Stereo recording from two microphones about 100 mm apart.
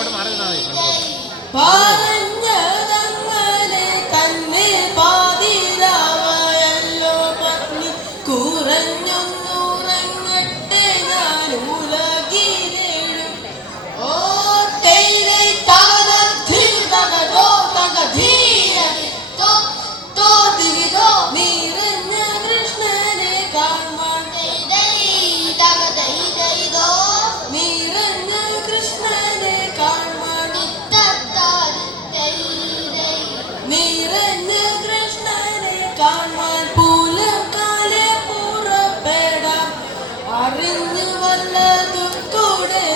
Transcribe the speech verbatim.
അറിഞ്ഞു വല്ലതും കൂടെ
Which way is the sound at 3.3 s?
50° left (ahead or behind).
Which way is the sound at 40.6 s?
50° left (ahead or behind).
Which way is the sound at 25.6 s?
50° left (ahead or behind).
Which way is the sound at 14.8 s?
50° left (ahead or behind).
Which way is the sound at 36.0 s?
50° left (ahead or behind).